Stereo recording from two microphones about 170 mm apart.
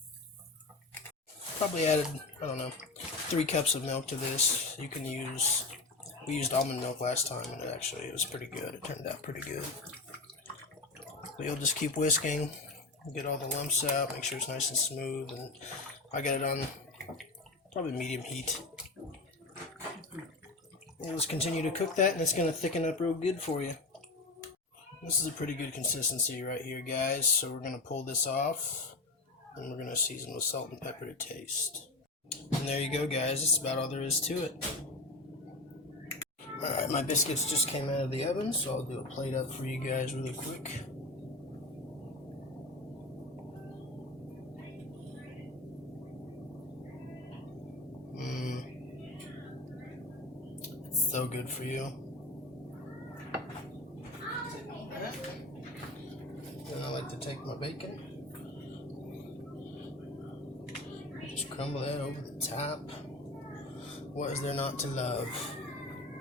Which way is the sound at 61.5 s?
35° left (ahead or behind).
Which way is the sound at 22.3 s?
40° left (ahead or behind).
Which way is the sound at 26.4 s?
55° left (ahead or behind).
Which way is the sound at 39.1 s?
45° left (ahead or behind).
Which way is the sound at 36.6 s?
40° left (ahead or behind).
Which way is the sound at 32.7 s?
35° left (ahead or behind).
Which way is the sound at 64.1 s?
35° left (ahead or behind).